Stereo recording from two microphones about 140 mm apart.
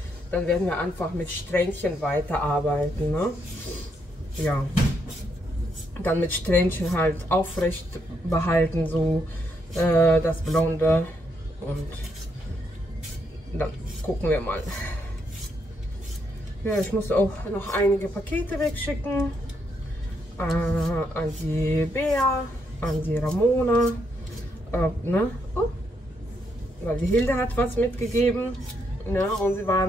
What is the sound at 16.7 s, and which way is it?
A man's voice, 10° left (ahead or behind).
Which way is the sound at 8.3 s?
15° left (ahead or behind).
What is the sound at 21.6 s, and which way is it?
A man's voice, 15° left (ahead or behind).